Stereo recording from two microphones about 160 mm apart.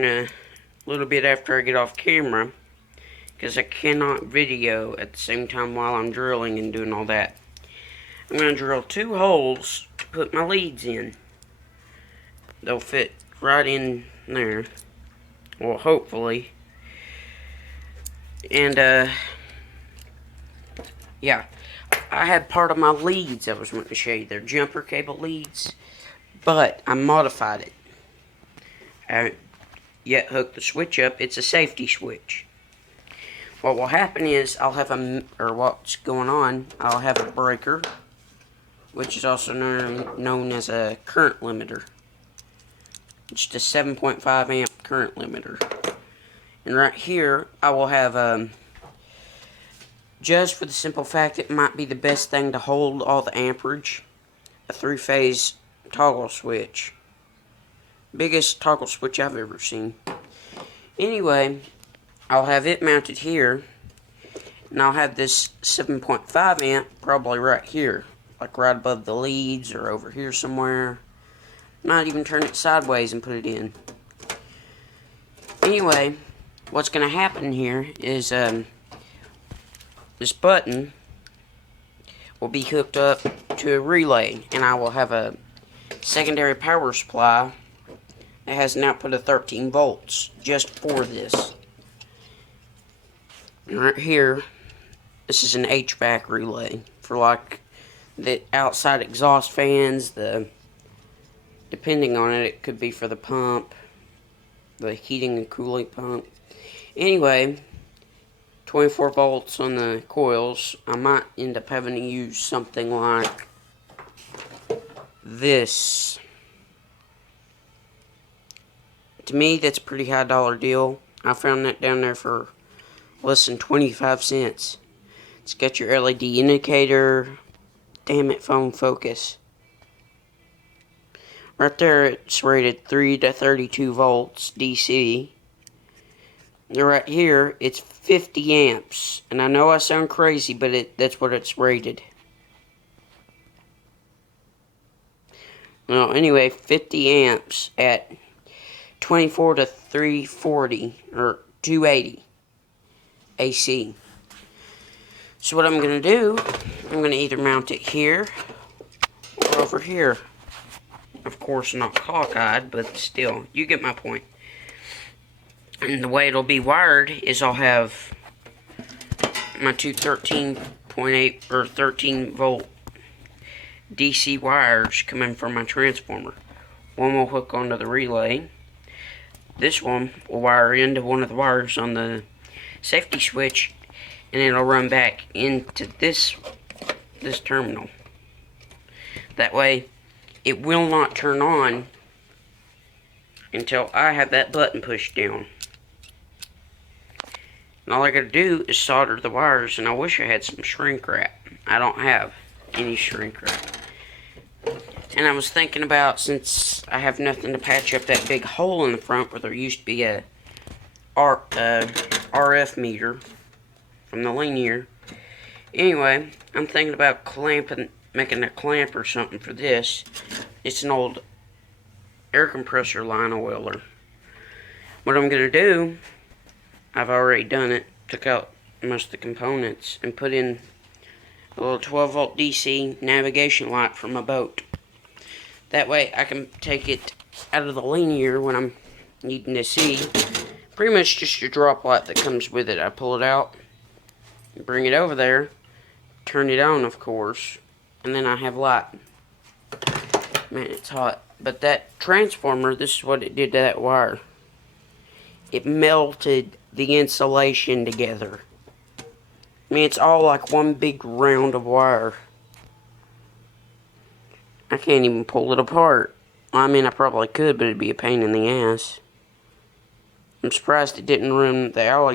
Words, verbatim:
a little bit after I get off camera, because I cannot video at the same time while I'm drilling and doing all that. I'm going to drill two holes to put my leads in. They'll fit right in there. Well, hopefully. And, uh, yeah. I had part of my leads I was wanting to show you. They're jumper cable leads. But I modified it. I haven't yet hooked the switch up. It's a safety switch. What will happen is I'll have a, or what's going on, I'll have a breaker, which is also known, known as a current limiter. It's a seven point five amp current limiter. And right here, I will have, um, just for the simple fact it might be the best thing to hold all the amperage, a three-phase toggle switch. Biggest toggle switch I've ever seen. Anyway, I'll have it mounted here, and I'll have this seven point five amp probably right here, like right above the leads or over here somewhere. Might even turn it sideways and put it in. Anyway, what's going to happen here is um, this button will be hooked up to a relay, and I will have a secondary power supply that has an output of thirteen volts just for this. And right here, this is an H V A C relay for like the outside exhaust fans, the depending on it, it could be for the pump, the heating and cooling pump. Anyway, twenty-four volts on the coils. I might end up having to use something like this. To me, that's a pretty high dollar deal. I found that down there for less than twenty-five cents. It's got your L E D indicator. Damn it, phone focus. Right there, it's rated three to thirty-two volts D C. And right here, it's fifty amps. And I know I sound crazy, but it that's what it's rated. Well, anyway, fifty amps at twenty-four to three forty, or two eighty A C. So what I'm going to do, I'm going to either mount it here or over here. Of course, not cockeyed, but still, you get my point. And the way it'll be wired is I'll have my two thirteen point eight or thirteen volt D C wires coming from my transformer. One will hook onto the relay. This one will wire into one of the wires on the safety switch, and it'll run back into this this terminal. That way, it will not turn on until I have that button pushed down. And all I gotta do is solder the wires, and I wish I had some shrink wrap. I don't have any shrink wrap. And I was thinking about, since I have nothing to patch up that big hole in the front where there used to be a R, uh, R F meter from the linear. Anyway, I'm thinking about clamping, making a clamp or something for this. It's an old air compressor line oiler. What I'm going to do, I've already done it, took out most of the components and put in a little twelve volt D C navigation light for my boat. That way I can take it out of the linear when I'm needing to see. Pretty much just your drop light that comes with it. I pull it out, bring it over there, turn it on of course, and then I have light. Man, it's hot. But that transformer, this is what it did to that wire. It melted the insulation together. I mean, it's all like one big round of wire. I can't even pull it apart. I mean, I probably could, but it'd be a pain in the ass. I'm surprised it didn't ruin the alligator.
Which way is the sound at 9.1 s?
5° right (ahead or behind).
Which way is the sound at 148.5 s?
60° left (ahead or behind).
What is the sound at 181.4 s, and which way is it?
Speech, 25° left (ahead or behind).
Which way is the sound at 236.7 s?
5° left (ahead or behind).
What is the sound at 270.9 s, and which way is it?
Speech, 5° right (ahead or behind).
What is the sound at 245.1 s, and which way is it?
Speech, 5° left (ahead or behind).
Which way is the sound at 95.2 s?
40° left (ahead or behind).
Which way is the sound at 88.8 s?
25° left (ahead or behind).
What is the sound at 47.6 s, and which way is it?
Speech, 30° left (ahead or behind).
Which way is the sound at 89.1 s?
45° left (ahead or behind).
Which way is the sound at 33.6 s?
30° left (ahead or behind).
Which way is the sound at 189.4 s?
5° left (ahead or behind).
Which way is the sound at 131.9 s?
35° left (ahead or behind).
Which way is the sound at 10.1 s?
10° left (ahead or behind).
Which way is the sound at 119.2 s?
20° left (ahead or behind).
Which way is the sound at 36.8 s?
25° left (ahead or behind).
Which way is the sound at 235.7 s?
30° left (ahead or behind).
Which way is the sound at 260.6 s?
15° left (ahead or behind).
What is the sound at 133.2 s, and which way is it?
Speech, 60° left (ahead or behind).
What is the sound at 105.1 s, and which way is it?
Speech, 65° left (ahead or behind).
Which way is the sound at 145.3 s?
65° left (ahead or behind).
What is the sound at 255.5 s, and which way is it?
Speech, 20° left (ahead or behind).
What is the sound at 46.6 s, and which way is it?
Speech, 25° left (ahead or behind).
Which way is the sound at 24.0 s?
Centre (ahead or behind).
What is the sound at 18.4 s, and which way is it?
Speech, 10° right (ahead or behind).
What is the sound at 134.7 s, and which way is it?
Speech, 25° left (ahead or behind).